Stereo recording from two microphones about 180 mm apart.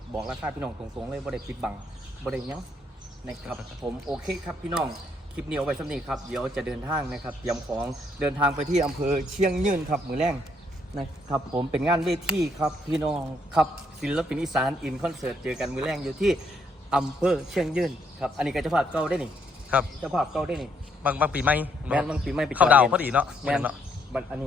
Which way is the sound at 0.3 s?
5° right (ahead or behind).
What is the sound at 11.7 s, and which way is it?
Speech, 5° right (ahead or behind).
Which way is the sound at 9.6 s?
45° right (ahead or behind).